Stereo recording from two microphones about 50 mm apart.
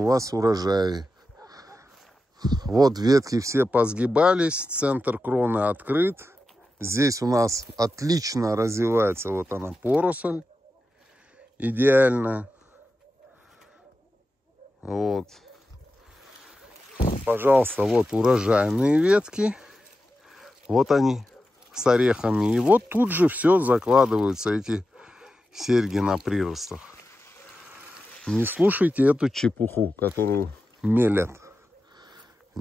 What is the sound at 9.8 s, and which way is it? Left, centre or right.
Speech, right.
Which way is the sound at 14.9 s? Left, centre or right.
Centre.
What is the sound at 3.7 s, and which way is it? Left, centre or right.
Speech, right.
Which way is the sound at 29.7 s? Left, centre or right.
Left.